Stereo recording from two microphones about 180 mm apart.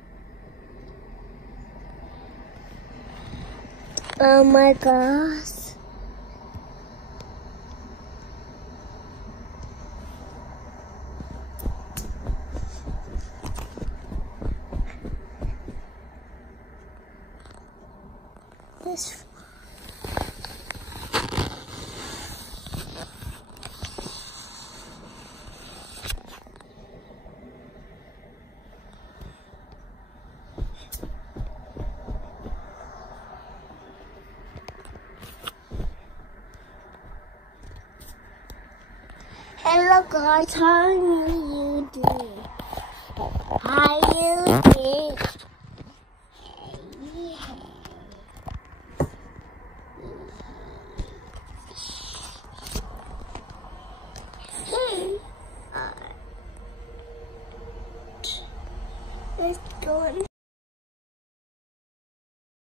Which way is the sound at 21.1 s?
5° right (ahead or behind).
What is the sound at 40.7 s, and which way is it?
Female singing, 35° right (ahead or behind).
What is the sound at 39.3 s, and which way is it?
Child singing, centre (ahead or behind).